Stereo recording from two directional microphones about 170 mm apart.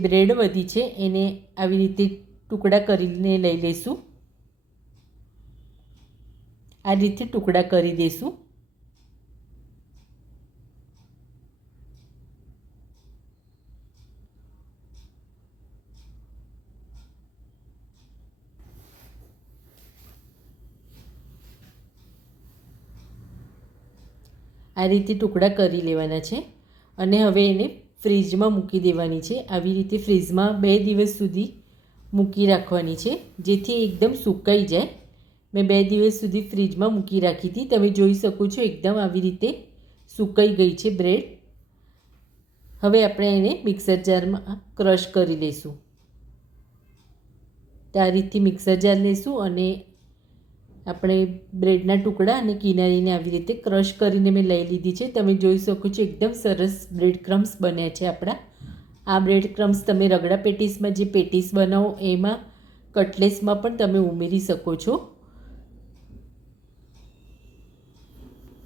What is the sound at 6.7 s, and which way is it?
Speech, 15° right (ahead or behind).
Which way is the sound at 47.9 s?
20° right (ahead or behind).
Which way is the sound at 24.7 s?
20° right (ahead or behind).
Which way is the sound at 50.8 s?
20° right (ahead or behind).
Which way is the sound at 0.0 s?
15° right (ahead or behind).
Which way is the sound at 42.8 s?
20° right (ahead or behind).